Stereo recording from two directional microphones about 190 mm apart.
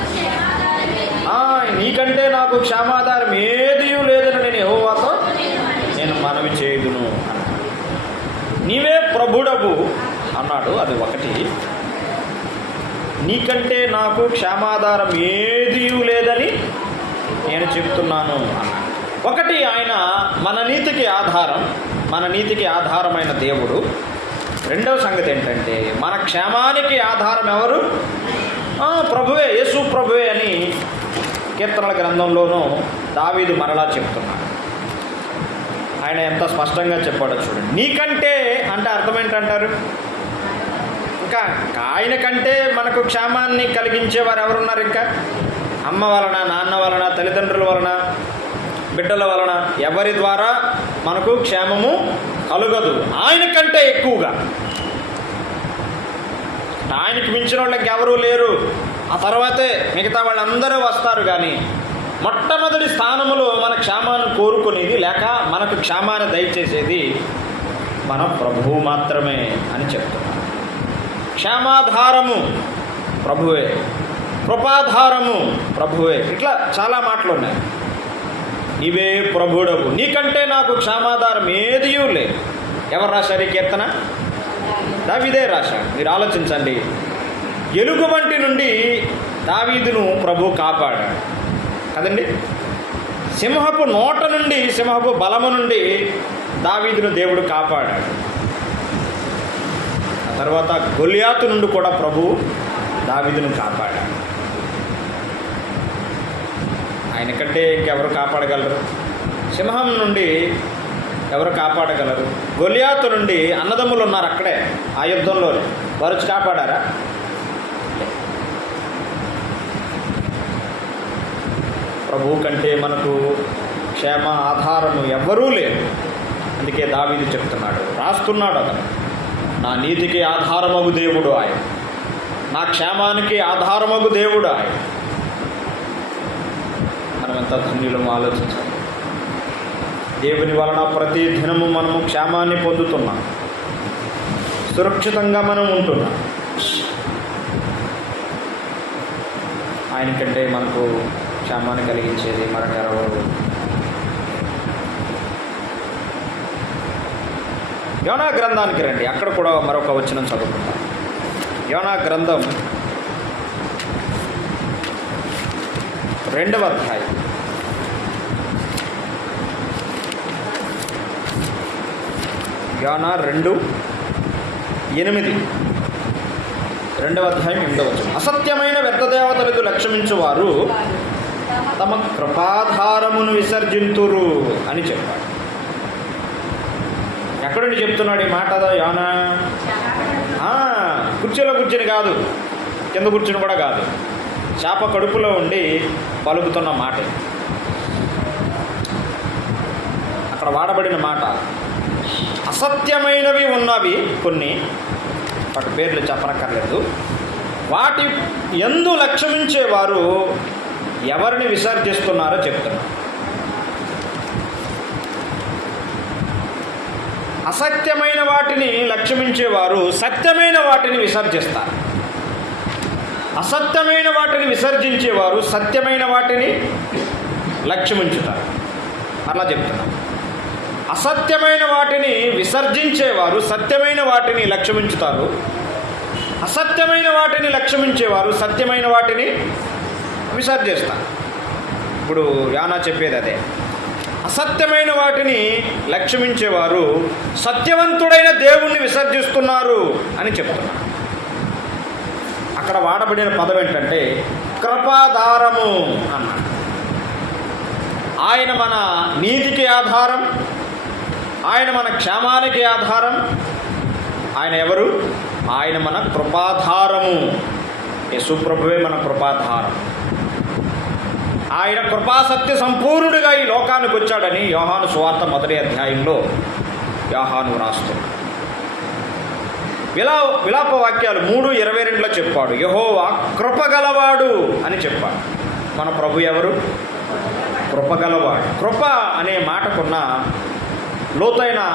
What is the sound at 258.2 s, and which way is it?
A man's voice, 30° right (ahead or behind).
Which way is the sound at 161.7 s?
35° right (ahead or behind).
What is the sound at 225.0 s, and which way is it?
A man's voice, 30° right (ahead or behind).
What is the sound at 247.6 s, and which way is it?
A man's voice, 30° right (ahead or behind).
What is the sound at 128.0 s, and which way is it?
A man's voice, 35° right (ahead or behind).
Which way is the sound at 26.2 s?
30° right (ahead or behind).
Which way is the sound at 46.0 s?
35° right (ahead or behind).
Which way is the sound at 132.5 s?
30° right (ahead or behind).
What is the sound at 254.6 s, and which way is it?
A man's voice, 30° right (ahead or behind).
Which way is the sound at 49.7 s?
35° right (ahead or behind).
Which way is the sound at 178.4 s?
30° right (ahead or behind).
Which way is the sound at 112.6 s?
35° right (ahead or behind).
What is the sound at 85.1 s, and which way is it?
A man's voice, 35° right (ahead or behind).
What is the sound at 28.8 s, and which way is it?
A man's voice, 30° right (ahead or behind).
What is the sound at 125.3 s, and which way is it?
A man's voice, 35° right (ahead or behind).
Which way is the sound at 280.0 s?
30° right (ahead or behind).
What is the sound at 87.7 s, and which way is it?
A man's voice, 30° right (ahead or behind).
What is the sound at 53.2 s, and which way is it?
A man's voice, 30° right (ahead or behind).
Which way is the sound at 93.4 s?
35° right (ahead or behind).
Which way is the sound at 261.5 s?
30° right (ahead or behind).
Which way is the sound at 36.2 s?
30° right (ahead or behind).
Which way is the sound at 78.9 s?
30° right (ahead or behind).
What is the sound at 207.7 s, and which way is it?
A man's voice, 30° right (ahead or behind).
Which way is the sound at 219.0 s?
30° right (ahead or behind).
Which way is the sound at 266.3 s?
30° right (ahead or behind).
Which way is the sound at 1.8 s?
30° right (ahead or behind).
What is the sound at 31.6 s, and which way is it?
A man's voice, 30° right (ahead or behind).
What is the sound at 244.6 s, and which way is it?
A man's voice, 30° right (ahead or behind).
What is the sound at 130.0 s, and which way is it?
A man's voice, 30° right (ahead or behind).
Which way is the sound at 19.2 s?
30° right (ahead or behind).